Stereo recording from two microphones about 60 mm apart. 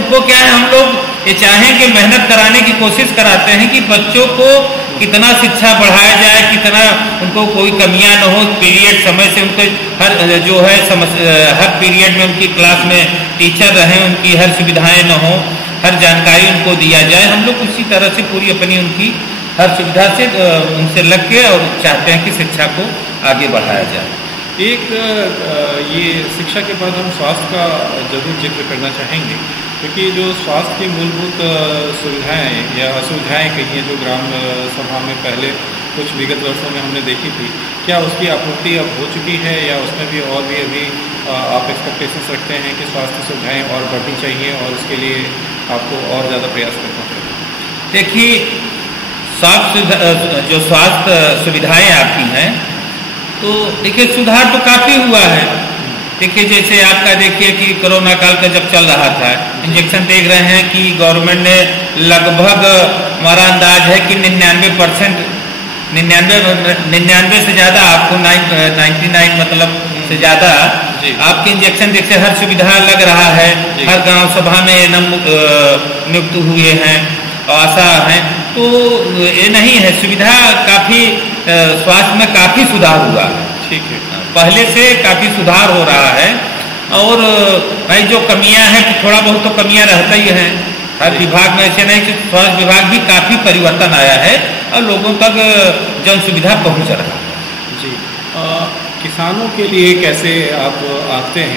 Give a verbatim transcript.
वो क्या है, हम लोग ये चाहें कि मेहनत कराने की कोशिश कराते हैं कि बच्चों को कितना शिक्षा बढ़ाया जाए, कितना उनको कोई कमियां न हो, पीरियड समय से उनको हर जो है समझ हर पीरियड में उनकी क्लास में टीचर रहें, उनकी हर सुविधाएं न हो, हर जानकारी उनको दिया जाए। हम लोग उसी तरह से पूरी अपनी उनकी हर सुविधा से उनसे लग के और चाहते हैं कि शिक्षा को आगे बढ़ाया जाए। एक ये शिक्षा के बाद हम स्वास्थ्य का जरूर जिक्र करना चाहेंगे, क्योंकि जो स्वास्थ्य की मूलभूत सुविधाएं या असुविधाएं कहिए जो ग्राम सभा में पहले कुछ विगत वर्षों में हमने देखी थी, क्या उसकी आपूर्ति अब हो चुकी है या उसमें भी और भी अभी आप एक्सपेक्टेशंस रखते हैं कि स्वास्थ्य सुविधाएं और बढ़नी चाहिए और उसके लिए आपको और ज़्यादा प्रयास करना पड़ेगा? देखिए, स्वास्थ्य जो स्वास्थ्य सुविधाएँ आती हैं तो देखिए सुधार तो काफ़ी हुआ है। देखिए जैसे आपका देखिए कि कोरोना काल का जब चल रहा था, इंजेक्शन देख रहे हैं कि गवर्नमेंट ने लगभग, हमारा अंदाज है कि निन्यानवे परसेंट निन्यानवे निन्यानवे से ज़्यादा आपको नाइन्टी नाइन मतलब से ज़्यादा आपके इंजेक्शन देखिए हर सुविधा लग रहा है। हर गांव सभा में एएनएम नियुक्त हुए हैं, आशा हैं, तो ये नहीं है, सुविधा काफ़ी स्वास्थ्य में काफ़ी सुधार हुआ है। ठीक है, पहले से काफ़ी सुधार हो रहा है। और भाई जो कमियां हैं तो थोड़ा बहुत तो कमियां रहता ही है हर विभाग में, ऐसे नहीं कि स्वास्थ्य विभाग भी काफ़ी परिवर्तन आया है और लोगों तक जन सुविधा पहुंच रहा है। जी, आ, किसानों के लिए कैसे आप आते हैं?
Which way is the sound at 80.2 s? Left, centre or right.
Centre.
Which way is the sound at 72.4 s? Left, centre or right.
Left.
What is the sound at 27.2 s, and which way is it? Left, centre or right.
Speech, centre.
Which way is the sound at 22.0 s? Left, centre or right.
Left.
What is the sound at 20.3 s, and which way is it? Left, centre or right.
A man's voice, centre.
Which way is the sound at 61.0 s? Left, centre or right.
Left.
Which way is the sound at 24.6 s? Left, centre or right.
Centre.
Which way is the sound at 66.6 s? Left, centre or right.
Left.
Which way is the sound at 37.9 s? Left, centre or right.
Centre.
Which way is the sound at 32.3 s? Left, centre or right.
Centre.